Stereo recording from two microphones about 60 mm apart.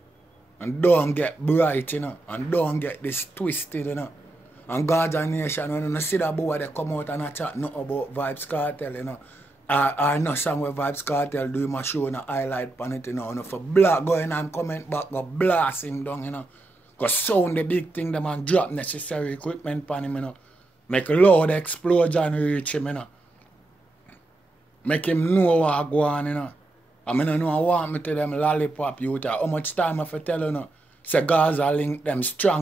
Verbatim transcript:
And don't get bright, you know. And don't get this twisted, you know. And Ganja Nation, when you see that boy they come out and chat nothing about Vybz Kartel, you know. Or, or no song where Vybz Kartel do him a show and a highlight on it, you know. And for black going and comment back, go blast him down, you know. Because sound the big thing, them and drop necessary equipment on him, you know. Make a loud explosion reach him, you know. Make him know what go on, you know. I mean, I know I want me to them lollipop youth. How much time I have to tell you, you know. Say Gaza link them strong.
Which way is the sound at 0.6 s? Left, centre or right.
Left.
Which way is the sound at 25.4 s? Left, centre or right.
Left.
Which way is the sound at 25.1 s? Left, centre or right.
Left.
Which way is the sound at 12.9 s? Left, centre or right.
Left.